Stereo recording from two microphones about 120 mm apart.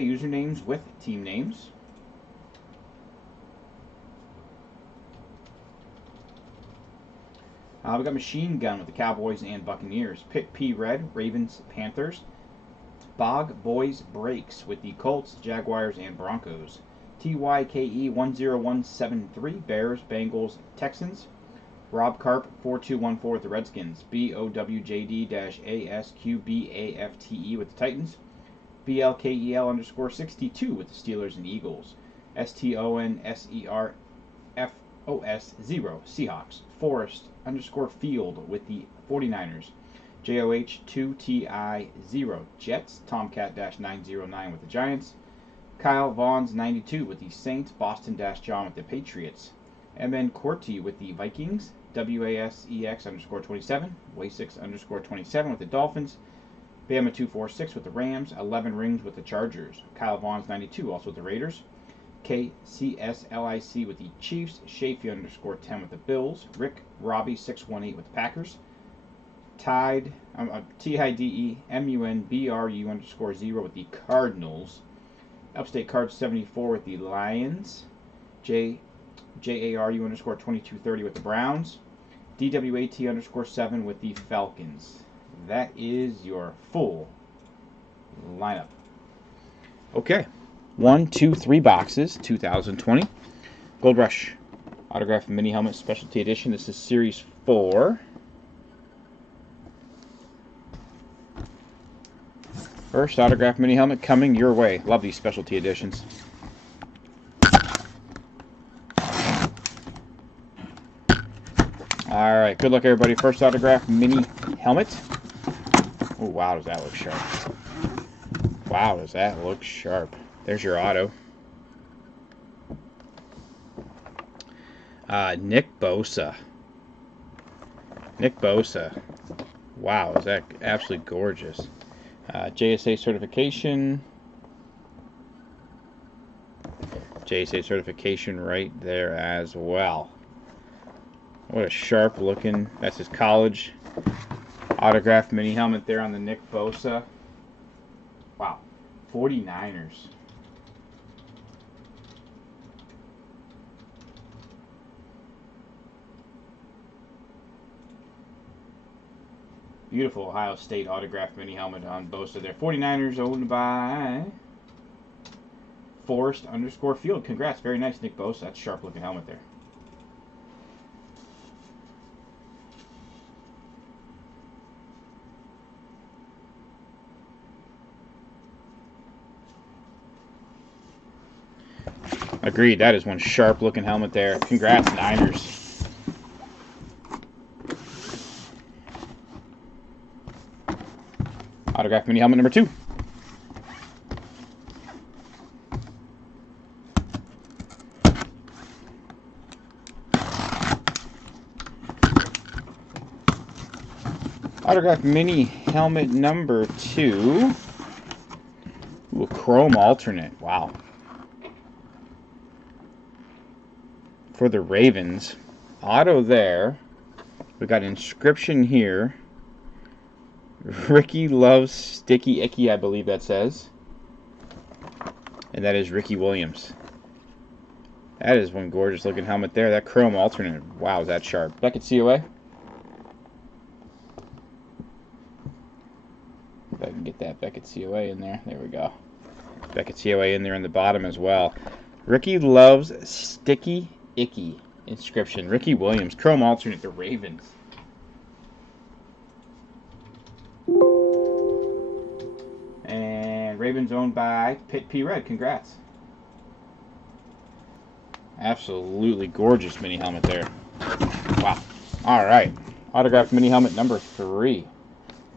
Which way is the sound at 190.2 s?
5° left (ahead or behind).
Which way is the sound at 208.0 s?
25° right (ahead or behind).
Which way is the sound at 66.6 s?
15° left (ahead or behind).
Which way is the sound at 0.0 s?
Centre (ahead or behind).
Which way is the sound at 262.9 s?
5° left (ahead or behind).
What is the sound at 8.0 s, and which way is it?
Speech, centre (ahead or behind).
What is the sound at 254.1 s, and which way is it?
Speech, 25° left (ahead or behind).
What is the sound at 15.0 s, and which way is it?
Speech, centre (ahead or behind).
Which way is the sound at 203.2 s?
Centre (ahead or behind).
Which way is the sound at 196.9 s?
Centre (ahead or behind).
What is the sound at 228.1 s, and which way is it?
Speech, centre (ahead or behind).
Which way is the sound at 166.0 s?
25° left (ahead or behind).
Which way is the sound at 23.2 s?
5° left (ahead or behind).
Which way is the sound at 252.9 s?
25° left (ahead or behind).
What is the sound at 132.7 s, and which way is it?
Speech, centre (ahead or behind).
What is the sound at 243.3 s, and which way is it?
Speech, centre (ahead or behind).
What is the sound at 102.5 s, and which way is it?
Speech, centre (ahead or behind).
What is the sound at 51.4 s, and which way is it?
Speech, centre (ahead or behind).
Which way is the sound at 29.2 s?
Centre (ahead or behind).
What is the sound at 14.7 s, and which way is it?
Speech, 15° left (ahead or behind).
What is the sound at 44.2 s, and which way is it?
Speech, 10° left (ahead or behind).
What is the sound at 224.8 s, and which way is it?
Wood, 10° right (ahead or behind).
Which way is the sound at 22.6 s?
25° left (ahead or behind).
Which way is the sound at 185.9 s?
Centre (ahead or behind).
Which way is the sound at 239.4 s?
Centre (ahead or behind).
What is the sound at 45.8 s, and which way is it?
Speech, centre (ahead or behind).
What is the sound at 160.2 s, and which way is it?
Speech, 5° left (ahead or behind).